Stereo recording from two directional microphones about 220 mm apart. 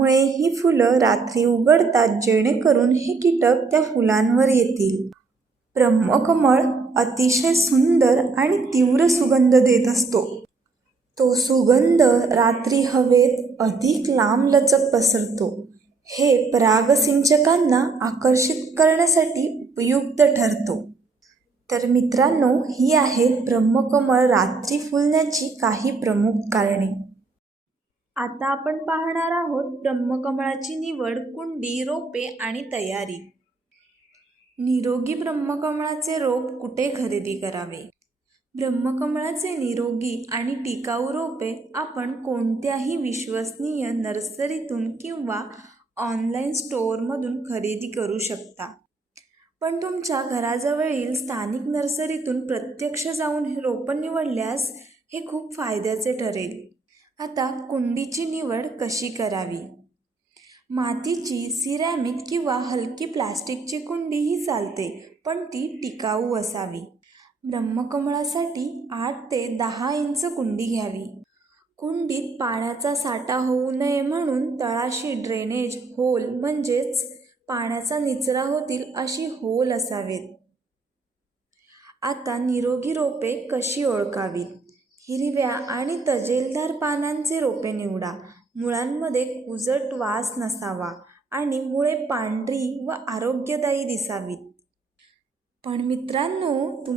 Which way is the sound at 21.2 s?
15° right (ahead or behind).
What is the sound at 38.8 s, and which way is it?
A woman's voice, 10° right (ahead or behind).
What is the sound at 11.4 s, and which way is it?
Music, 15° right (ahead or behind).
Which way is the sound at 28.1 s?
10° right (ahead or behind).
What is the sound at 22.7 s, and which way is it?
A woman's voice, 15° right (ahead or behind).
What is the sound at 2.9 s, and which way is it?
Music, 15° right (ahead or behind).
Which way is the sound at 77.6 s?
15° right (ahead or behind).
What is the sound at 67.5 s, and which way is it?
A woman's voice, 15° right (ahead or behind).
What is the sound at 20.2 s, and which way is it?
A woman's voice, 15° right (ahead or behind).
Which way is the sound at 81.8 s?
15° right (ahead or behind).